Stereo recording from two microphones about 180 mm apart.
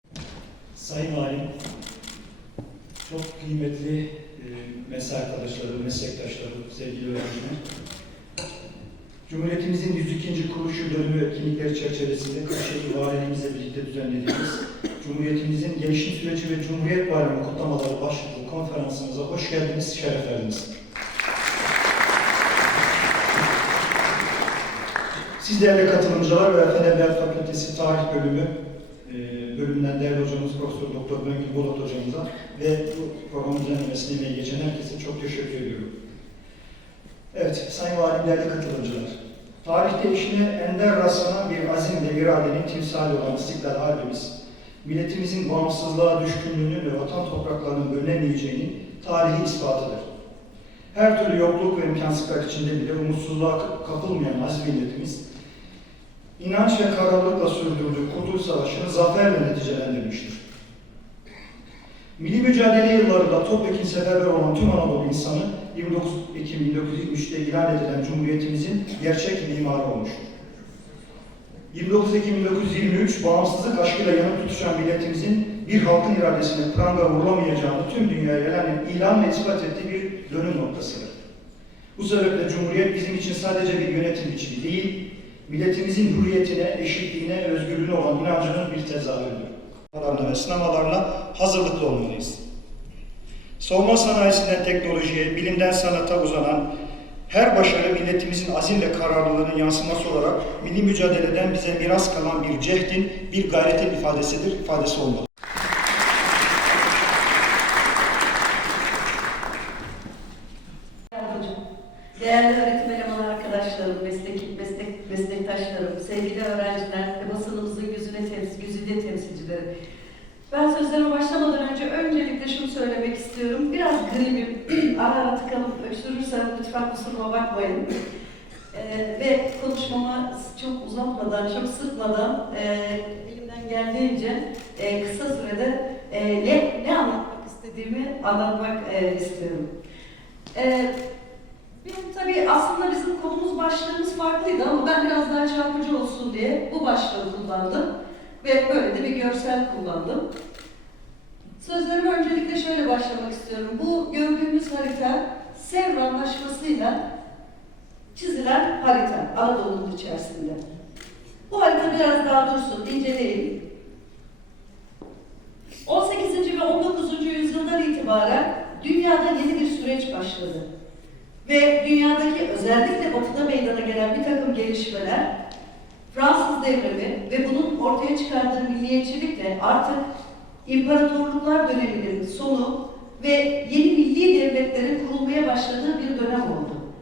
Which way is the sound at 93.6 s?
50° right (ahead or behind).